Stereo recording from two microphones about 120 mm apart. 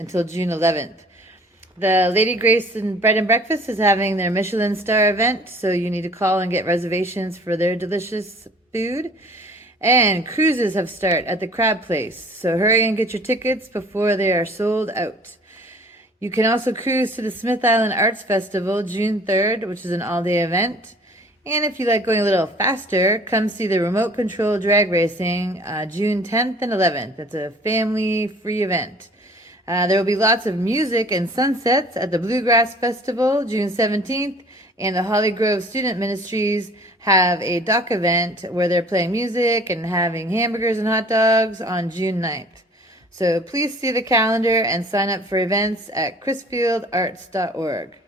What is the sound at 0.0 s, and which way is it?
A woman's voice, 25° right (ahead or behind).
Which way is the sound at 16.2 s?
20° right (ahead or behind).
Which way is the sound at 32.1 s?
30° right (ahead or behind).